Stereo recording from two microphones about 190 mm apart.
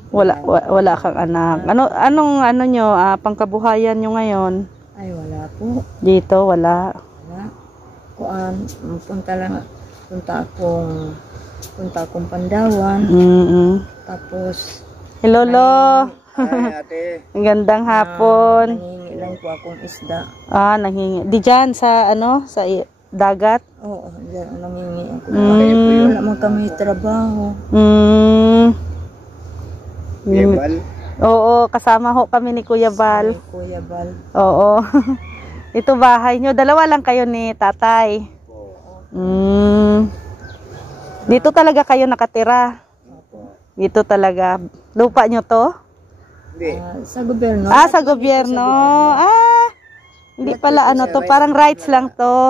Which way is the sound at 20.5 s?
10° left (ahead or behind).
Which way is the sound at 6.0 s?
15° left (ahead or behind).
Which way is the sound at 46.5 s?
10° right (ahead or behind).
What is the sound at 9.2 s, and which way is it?
Speech, 5° right (ahead or behind).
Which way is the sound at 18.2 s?
5° left (ahead or behind).